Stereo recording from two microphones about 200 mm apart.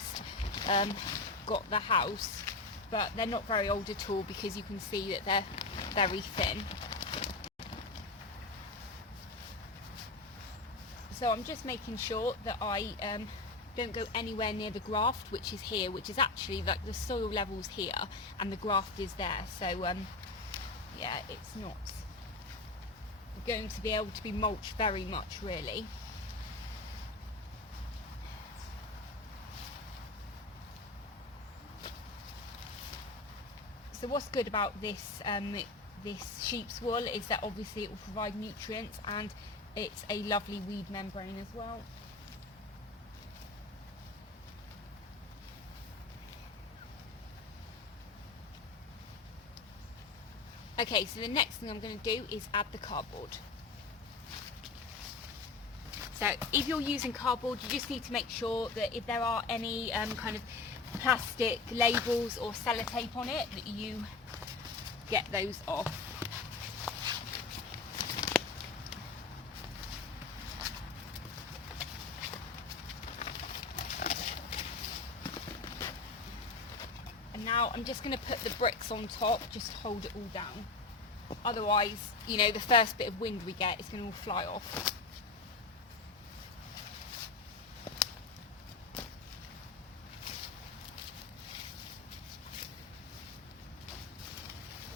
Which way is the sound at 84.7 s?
10° left (ahead or behind).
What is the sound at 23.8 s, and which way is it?
A woman's voice, 20° left (ahead or behind).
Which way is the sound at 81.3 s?
25° left (ahead or behind).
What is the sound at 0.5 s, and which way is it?
Speech, 25° left (ahead or behind).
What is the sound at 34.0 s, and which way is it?
A woman's voice, 25° left (ahead or behind).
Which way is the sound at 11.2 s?
15° left (ahead or behind).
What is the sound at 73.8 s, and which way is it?
Horse, 40° left (ahead or behind).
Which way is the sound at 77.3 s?
25° left (ahead or behind).